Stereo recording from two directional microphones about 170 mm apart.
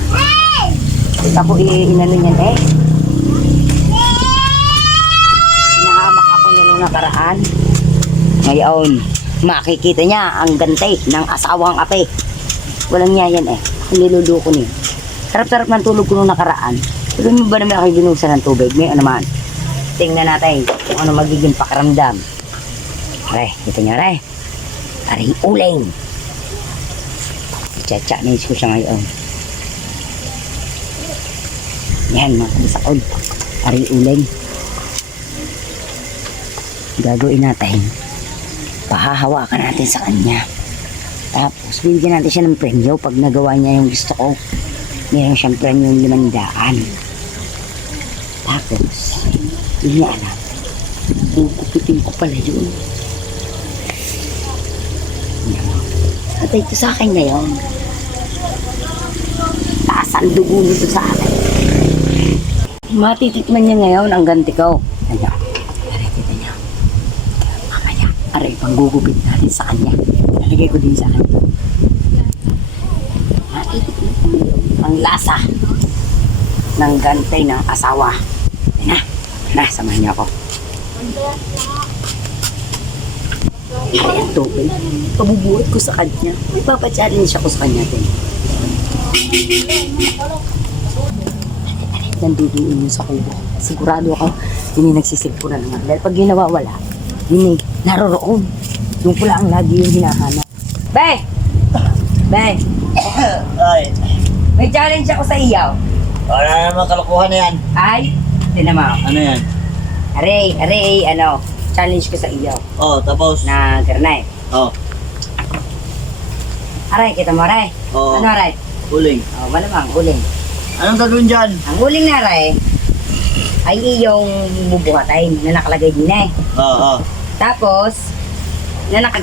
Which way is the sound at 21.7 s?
30° left (ahead or behind).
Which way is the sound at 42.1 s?
65° left (ahead or behind).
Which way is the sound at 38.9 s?
90° left.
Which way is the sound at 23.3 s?
90° left.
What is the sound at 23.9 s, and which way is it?
Speech, 65° left (ahead or behind).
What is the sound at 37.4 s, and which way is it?
Speech, 75° left (ahead or behind).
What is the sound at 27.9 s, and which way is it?
Speech, 55° left (ahead or behind).